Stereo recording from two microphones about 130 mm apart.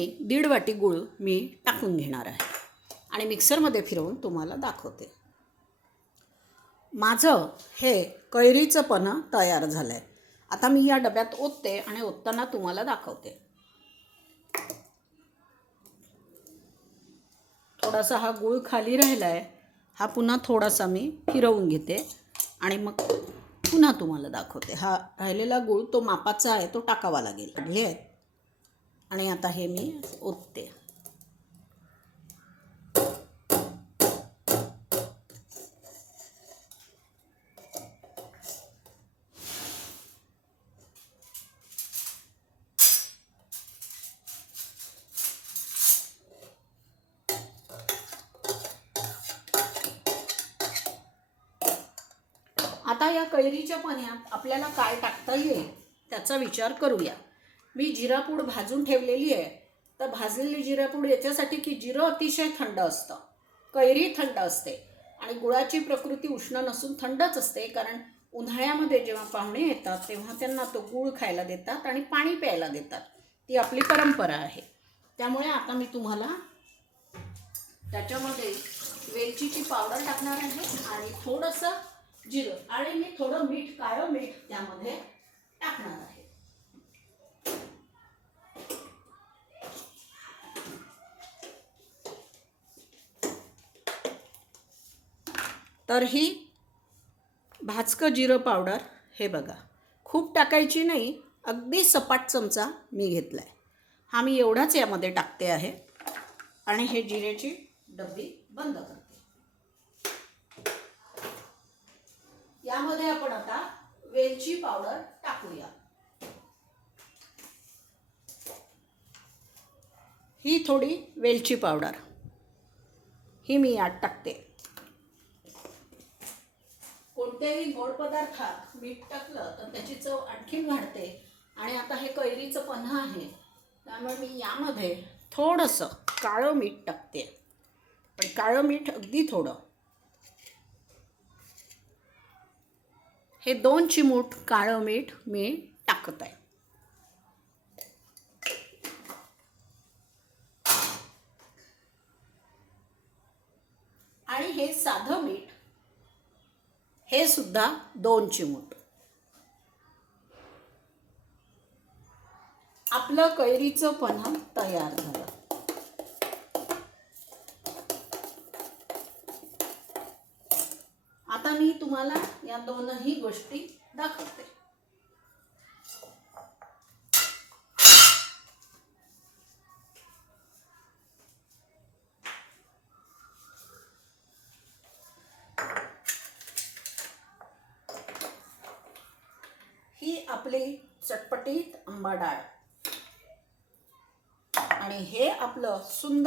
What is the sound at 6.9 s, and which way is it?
A woman's voice, 20° left (ahead or behind).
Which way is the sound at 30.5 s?
15° left (ahead or behind).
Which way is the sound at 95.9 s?
5° left (ahead or behind).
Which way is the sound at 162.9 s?
15° right (ahead or behind).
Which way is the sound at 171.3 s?
30° right (ahead or behind).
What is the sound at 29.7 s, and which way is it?
Speech, centre (ahead or behind).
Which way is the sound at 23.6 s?
5° right (ahead or behind).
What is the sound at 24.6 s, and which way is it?
A woman's voice, 25° left (ahead or behind).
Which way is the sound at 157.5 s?
15° right (ahead or behind).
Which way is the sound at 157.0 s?
20° right (ahead or behind).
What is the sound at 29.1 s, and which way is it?
A woman's voice, 25° left (ahead or behind).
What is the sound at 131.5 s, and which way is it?
A woman's voice, 40° left (ahead or behind).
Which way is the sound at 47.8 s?
25° right (ahead or behind).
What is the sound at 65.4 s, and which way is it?
A woman's voice, 20° right (ahead or behind).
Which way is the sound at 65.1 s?
20° right (ahead or behind).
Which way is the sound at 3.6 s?
25° left (ahead or behind).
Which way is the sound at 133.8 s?
25° right (ahead or behind).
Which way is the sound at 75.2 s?
35° left (ahead or behind).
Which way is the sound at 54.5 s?
20° right (ahead or behind).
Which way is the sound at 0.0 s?
Centre (ahead or behind).